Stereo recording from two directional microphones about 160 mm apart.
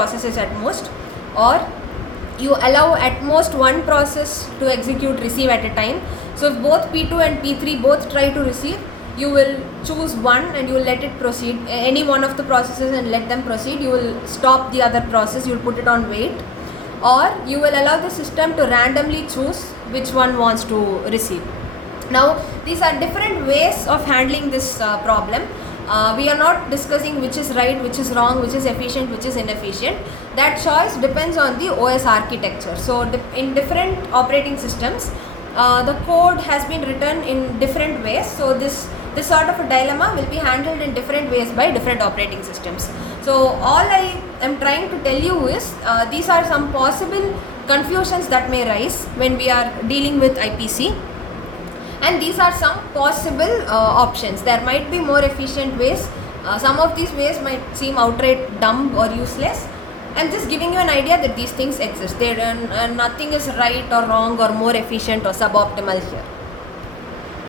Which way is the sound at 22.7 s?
25° left (ahead or behind).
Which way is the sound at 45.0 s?
30° left (ahead or behind).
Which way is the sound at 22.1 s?
30° left (ahead or behind).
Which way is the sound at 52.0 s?
35° left (ahead or behind).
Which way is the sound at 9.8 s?
30° left (ahead or behind).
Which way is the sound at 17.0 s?
30° left (ahead or behind).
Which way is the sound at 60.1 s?
35° left (ahead or behind).